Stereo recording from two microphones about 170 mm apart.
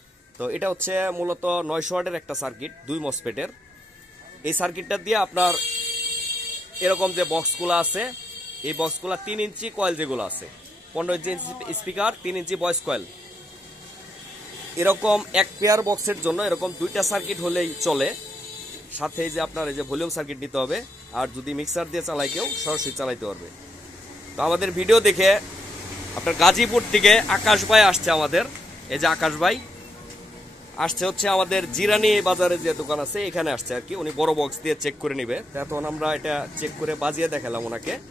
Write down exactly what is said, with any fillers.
তো এটা হচ্ছে মূলত নয়শো ওয়াটের একটা সার্কিট, দুই মসফেটের। এই সার্কিটটা দিয়ে আপনার এরকম যে বক্সগুলো আছে, এই বক্সগুলো তিন ইঞ্চি কয়েল যেগুলো আছে, পনেরো ইঞ্চি স্পিকার, তিন ইঞ্চি ভয়েস কয়েল, এরকম এক পেয়ার বক্সের জন্য এরকম দুইটা সার্কিট হলেই চলে। সাথে যে আপনার এই যে ভলিউম সার্কিট নিতে হবে, আর যদি মিক্সার দিয়ে চালাই কেউ সরাসরি চালাইতে পারবে। তো আমাদের ভিডিও দেখে আপনার গাজীপুর থেকে আকাশ ভাই আসছে আমাদের, এই যে আকাশ ভাই আসছে হচ্ছে আমাদের জিরানি বাজারে যে দোকান আছে এখানে আসছে আর কি, উনি বড় বক্স দিয়ে চেক করে নিবে। তখন আমরা এটা চেক করে বাজিয়ে দেখালাম ওনাকে।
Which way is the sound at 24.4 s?
5° right (ahead or behind).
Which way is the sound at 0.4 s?
10° right (ahead or behind).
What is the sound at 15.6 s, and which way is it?
Speech, 20° right (ahead or behind).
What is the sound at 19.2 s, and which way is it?
A man's voice, centre (ahead or behind).